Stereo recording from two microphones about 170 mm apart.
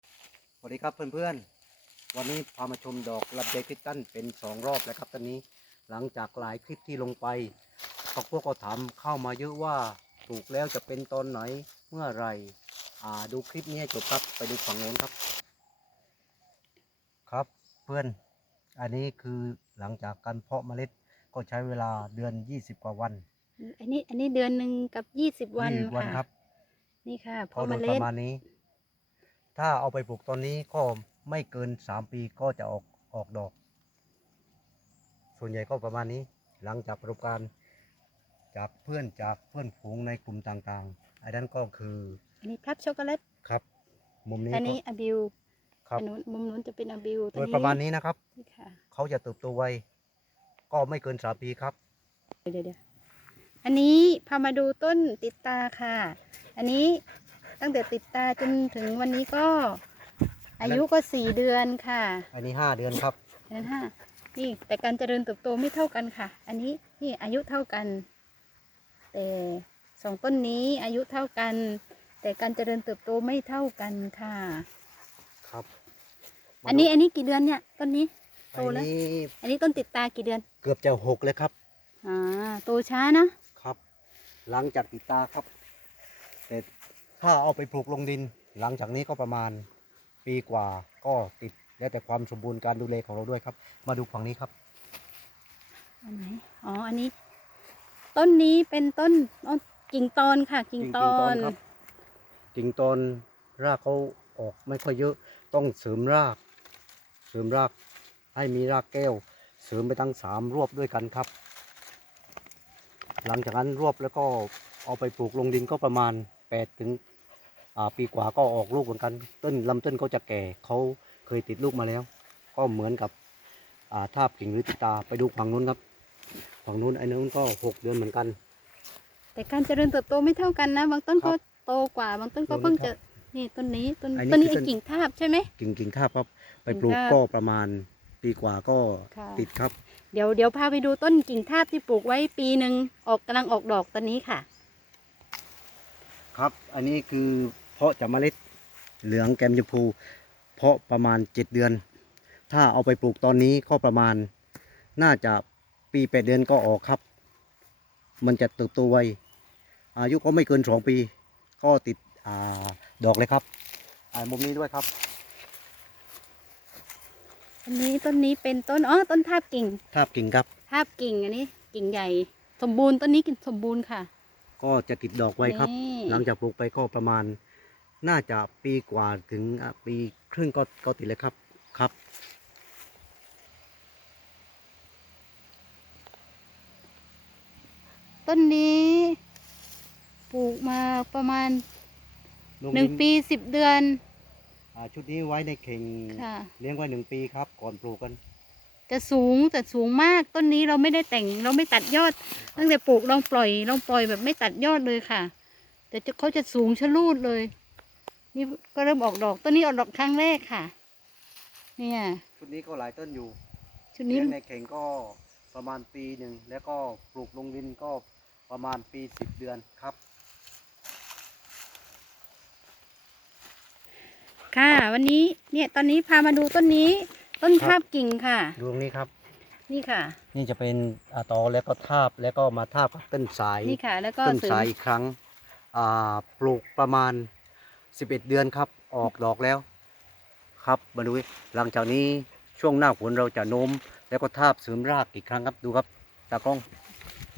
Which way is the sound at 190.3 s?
5° left (ahead or behind).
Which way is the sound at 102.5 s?
30° right (ahead or behind).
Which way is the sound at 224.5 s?
10° left (ahead or behind).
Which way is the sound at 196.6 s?
45° left (ahead or behind).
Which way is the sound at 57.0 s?
90° left.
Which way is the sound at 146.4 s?
30° left (ahead or behind).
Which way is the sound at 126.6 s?
55° right (ahead or behind).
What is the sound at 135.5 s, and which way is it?
Speech, 65° left (ahead or behind).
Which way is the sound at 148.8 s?
90° left.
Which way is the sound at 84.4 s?
60° left (ahead or behind).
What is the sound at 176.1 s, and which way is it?
Speech, 70° left (ahead or behind).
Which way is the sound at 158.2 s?
60° left (ahead or behind).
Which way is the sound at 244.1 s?
15° left (ahead or behind).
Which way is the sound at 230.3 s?
25° left (ahead or behind).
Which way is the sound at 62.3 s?
30° left (ahead or behind).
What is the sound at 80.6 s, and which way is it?
Speech, 45° left (ahead or behind).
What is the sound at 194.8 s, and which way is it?
Speech, 45° left (ahead or behind).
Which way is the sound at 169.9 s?
80° left.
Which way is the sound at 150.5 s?
85° left.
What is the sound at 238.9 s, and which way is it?
Speech, 15° left (ahead or behind).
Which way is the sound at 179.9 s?
55° left (ahead or behind).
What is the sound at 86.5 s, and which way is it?
Speech, 50° left (ahead or behind).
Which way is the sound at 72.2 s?
20° left (ahead or behind).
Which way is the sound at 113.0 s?
50° right (ahead or behind).